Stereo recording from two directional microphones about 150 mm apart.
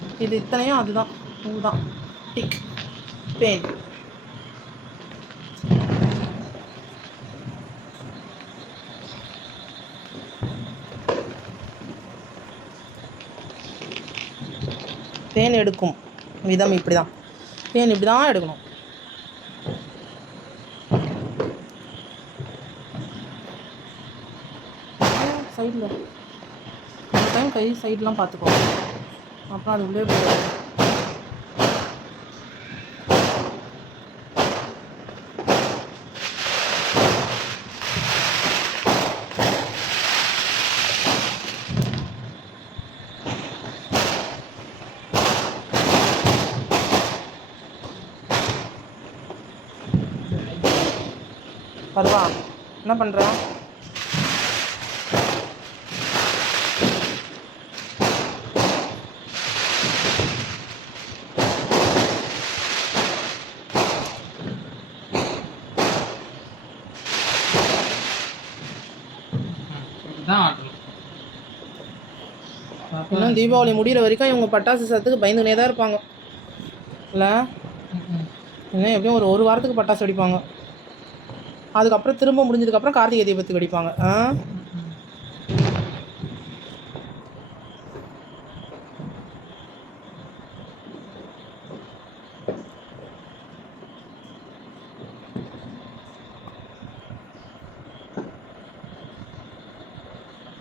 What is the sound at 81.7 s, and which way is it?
A man's voice, 25° right (ahead or behind).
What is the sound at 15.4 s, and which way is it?
Speech, 20° right (ahead or behind).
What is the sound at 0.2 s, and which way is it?
Speech, 15° right (ahead or behind).